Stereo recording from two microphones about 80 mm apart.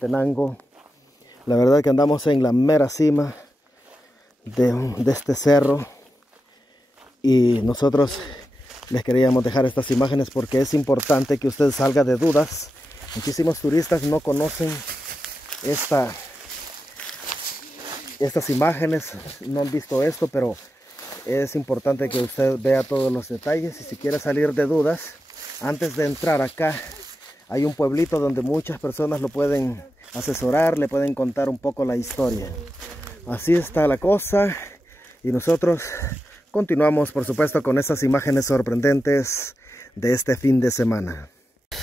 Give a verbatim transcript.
Tenango. La verdad que andamos en la mera cima de, de este cerro y nosotros les queríamos dejar estas imágenes porque es importante que usted salga de dudas. Muchísimos turistas no conocen esta, estas imágenes, no han visto esto, pero es importante que usted vea todos los detalles. Y si quiere salir de dudas, antes de entrar acá hay un pueblito donde muchas personas lo pueden asesorar, le pueden contar un poco la historia. Así está la cosa y nosotros continuamos, por supuesto, con esas imágenes sorprendentes de este fin de semana.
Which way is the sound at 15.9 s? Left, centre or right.
Left.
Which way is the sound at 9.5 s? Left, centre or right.
Left.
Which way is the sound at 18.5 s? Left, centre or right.
Left.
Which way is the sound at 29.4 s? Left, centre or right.
Left.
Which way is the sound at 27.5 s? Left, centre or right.
Left.